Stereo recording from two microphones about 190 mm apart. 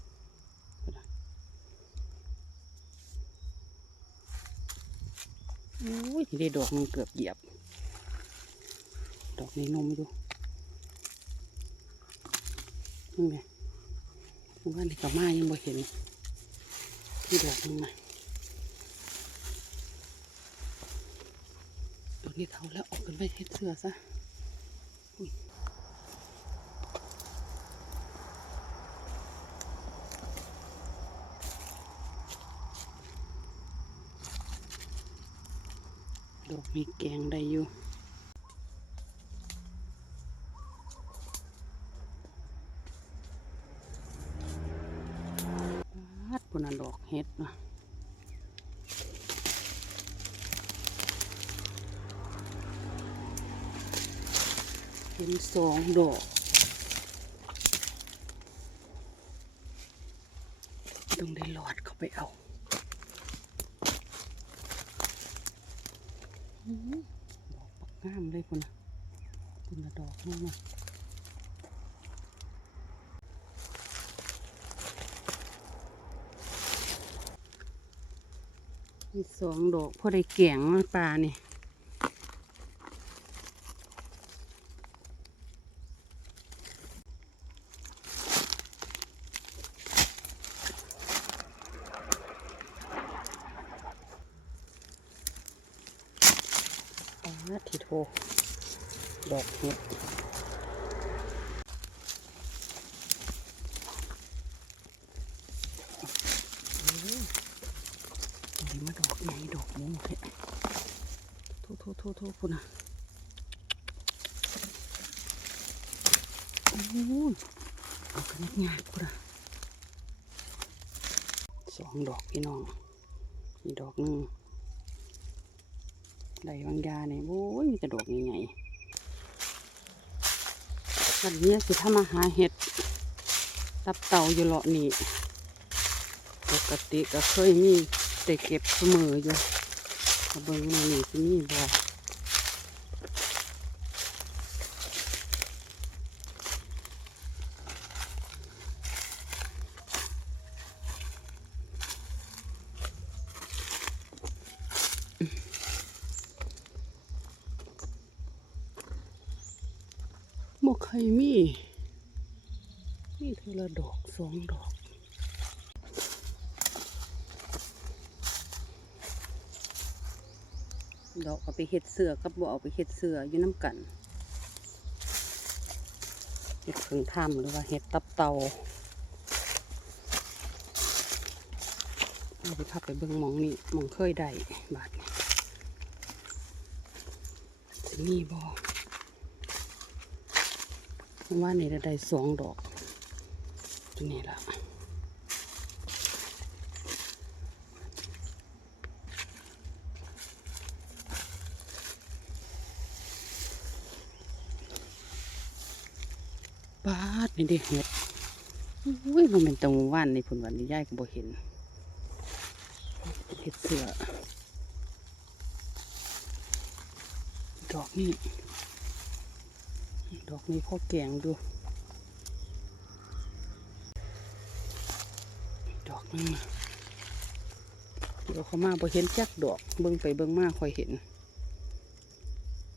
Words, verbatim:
โอ้ยได้ดอกมันเกือบเหยียบดอกในนมอยู่นี่ไงว่าในกระมายังไม่เห็นที่ดอกนึงนะดอกนี้เท่าแล้วออกกันไปเฮ็ดเสื้อซะดอกมีแกงได้อยู่วัดปุ่นดอกเห็ดนะเป็นสองดอกต้องได้หลอดเข้าไปเอาดอกปักงามเลยคุณนะคุณนะดอกนั่นนะมีสองดอกพอได้แกงมันปลานี่ทีโทดอกเห็ดนี่มาดอกใหญ่ดอกมูเห็ดโทษโทษโทษโทษคุณนะโอ้ยดอกกันงานคุณนะสองดอกพี่น้องอีกดอกหนึ่งได้บางยาเนี่ยโอ้ยมีแต่ดอกใหญ่ๆวันนี้สิถ้ามาหาเห็ดตับเต่าอยู่เลาะนี่ปกติก็เคยมีแต่เก็บเสมออยู่เบิ่งมานี่ที่นี่บ่บ่เคยมีมีเท่าละดอกสองดอกดอกเอาไปเฮ็ดเสื้อกับบ่เอาไปเฮ็ดเสื้ออยู่น้ำกันเฮ็ดเพิ่งทำหรือว่าเฮ็ดตับเต่าเอาไปพับไปเบิ่งมองนี่มองเคยได้บาดนี้สิมีบ่ว่านี่ได้สองดอกตัวนี้ละบาดนี่ดิเห็ดอุ้ยมันเป็นตรงว่านในผลวันนี้ย่ายก็บ่เห็นเห็ดเสือดอกนี่ดอกนี้พ่อแกงดูดอกนึงเดี๋ยวเขามาพอเห็นจักดอกเบิ่งไปเบิ่งมาค่อยเห็น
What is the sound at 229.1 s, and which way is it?
Speech, 15° left (ahead or behind).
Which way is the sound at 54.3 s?
30° right (ahead or behind).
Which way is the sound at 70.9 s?
20° left (ahead or behind).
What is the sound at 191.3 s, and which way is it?
Speech, 20° right (ahead or behind).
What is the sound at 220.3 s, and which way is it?
Speech, 10° left (ahead or behind).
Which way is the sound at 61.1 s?
5° right (ahead or behind).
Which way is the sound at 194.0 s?
25° right (ahead or behind).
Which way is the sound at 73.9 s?
10° left (ahead or behind).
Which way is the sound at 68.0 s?
25° right (ahead or behind).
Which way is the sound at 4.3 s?
20° right (ahead or behind).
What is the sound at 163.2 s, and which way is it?
Speech, 10° left (ahead or behind).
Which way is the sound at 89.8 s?
45° right (ahead or behind).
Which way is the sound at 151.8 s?
5° left (ahead or behind).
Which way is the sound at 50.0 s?
30° right (ahead or behind).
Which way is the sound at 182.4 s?
15° right (ahead or behind).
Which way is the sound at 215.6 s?
25° right (ahead or behind).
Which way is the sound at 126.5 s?
15° right (ahead or behind).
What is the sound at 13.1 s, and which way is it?
Speech, 10° right (ahead or behind).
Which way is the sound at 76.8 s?
35° left (ahead or behind).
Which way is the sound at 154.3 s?
15° left (ahead or behind).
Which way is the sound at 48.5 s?
40° right (ahead or behind).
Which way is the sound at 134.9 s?
5° right (ahead or behind).